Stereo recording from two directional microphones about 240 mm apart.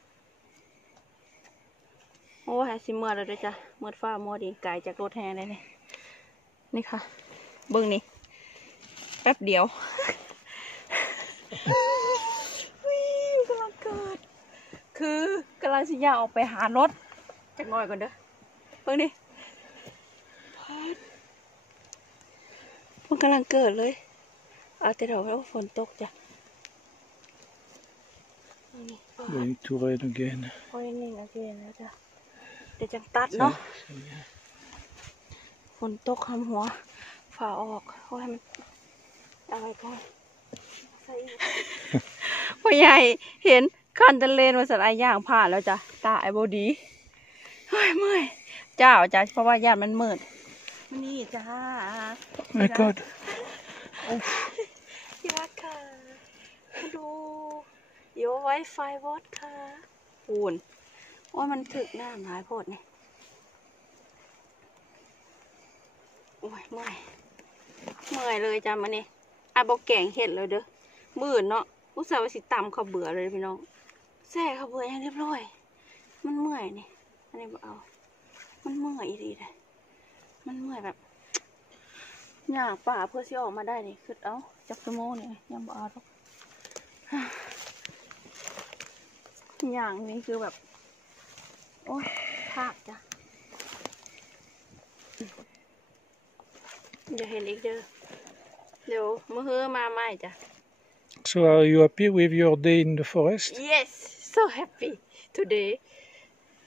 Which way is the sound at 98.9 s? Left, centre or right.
Centre.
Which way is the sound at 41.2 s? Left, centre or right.
Centre.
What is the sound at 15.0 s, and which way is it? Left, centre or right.
Speech, centre.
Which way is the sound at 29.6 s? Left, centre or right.
Centre.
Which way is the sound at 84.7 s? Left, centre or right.
Centre.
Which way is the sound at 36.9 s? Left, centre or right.
Centre.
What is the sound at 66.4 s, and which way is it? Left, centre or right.
Speech, centre.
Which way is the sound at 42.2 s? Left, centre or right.
Centre.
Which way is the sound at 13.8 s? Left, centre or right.
Centre.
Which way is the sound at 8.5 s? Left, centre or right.
Left.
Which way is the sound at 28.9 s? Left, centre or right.
Centre.